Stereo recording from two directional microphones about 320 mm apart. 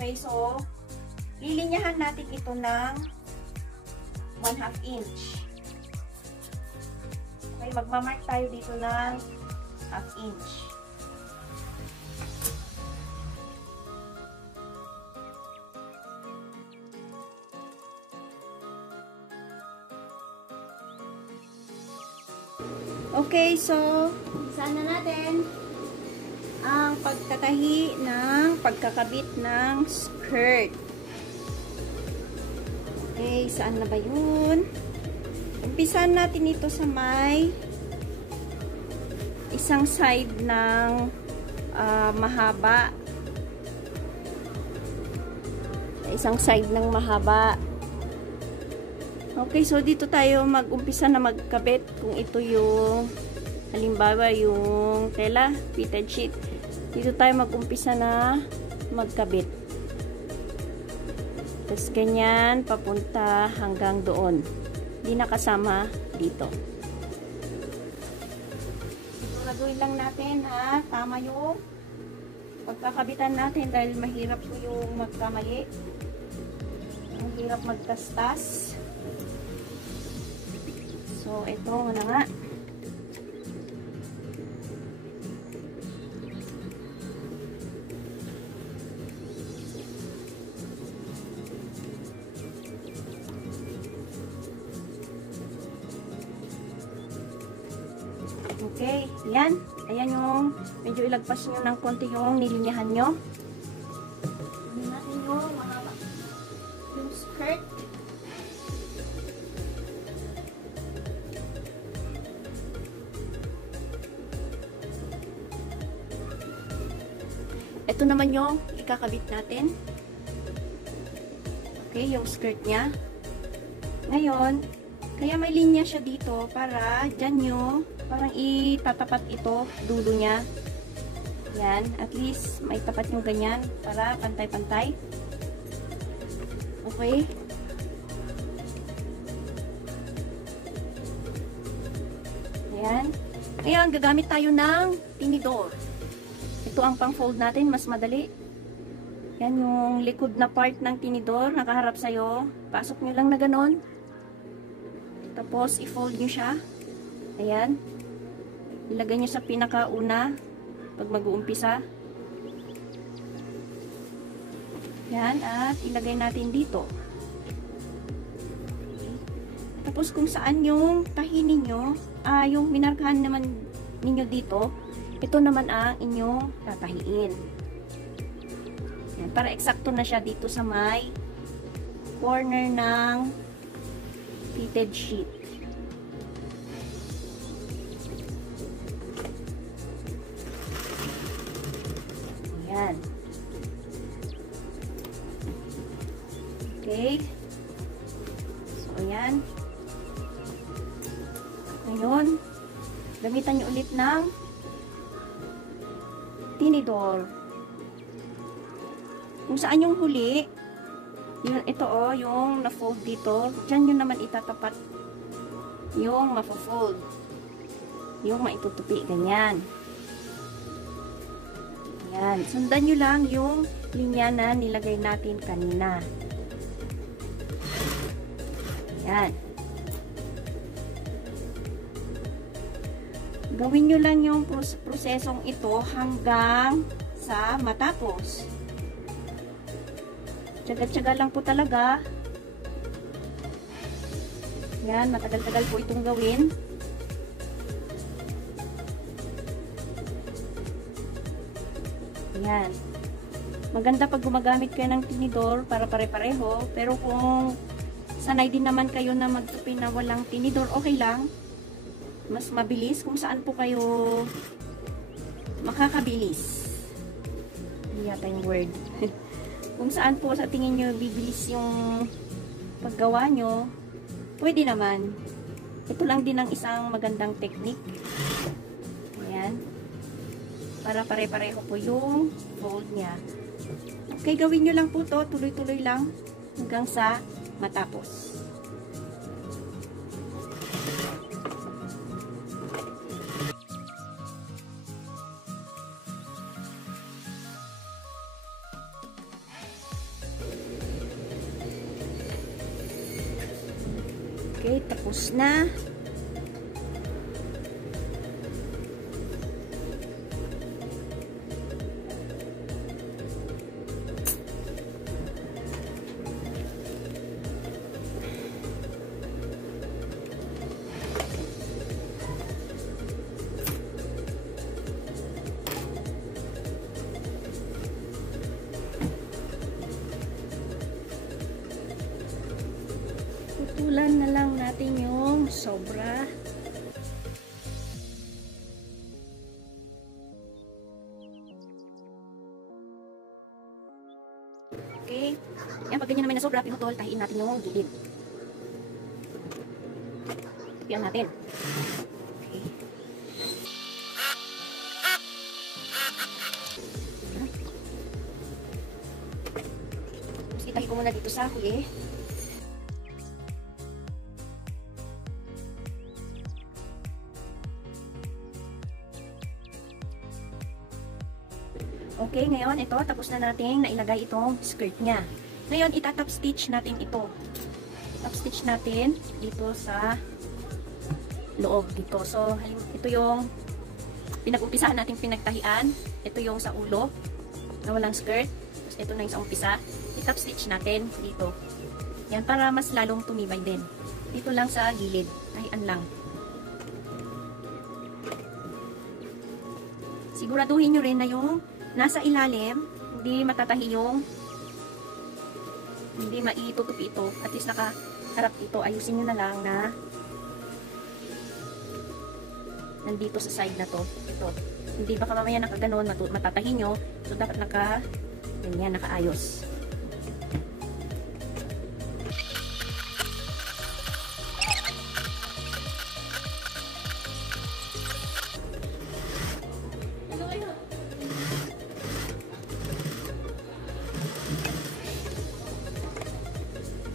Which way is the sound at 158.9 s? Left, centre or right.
Right.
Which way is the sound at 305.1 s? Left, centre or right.
Right.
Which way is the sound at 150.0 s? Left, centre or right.
Right.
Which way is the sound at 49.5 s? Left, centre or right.
Right.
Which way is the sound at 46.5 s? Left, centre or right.
Centre.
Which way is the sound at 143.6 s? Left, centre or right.
Right.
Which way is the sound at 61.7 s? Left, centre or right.
Centre.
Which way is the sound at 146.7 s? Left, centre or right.
Right.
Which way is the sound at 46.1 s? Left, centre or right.
Centre.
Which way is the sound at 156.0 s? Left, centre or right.
Centre.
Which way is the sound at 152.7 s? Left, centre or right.
Right.